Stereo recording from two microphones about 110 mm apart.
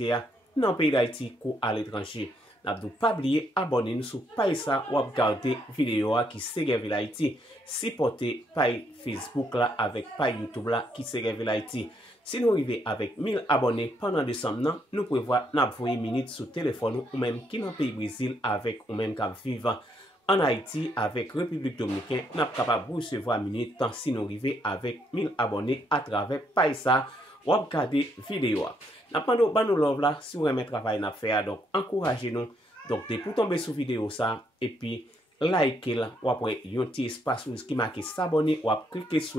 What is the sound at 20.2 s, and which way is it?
Speech, 45° left (ahead or behind).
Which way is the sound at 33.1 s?
50° left (ahead or behind).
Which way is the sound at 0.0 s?
50° left (ahead or behind).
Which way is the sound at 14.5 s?
35° left (ahead or behind).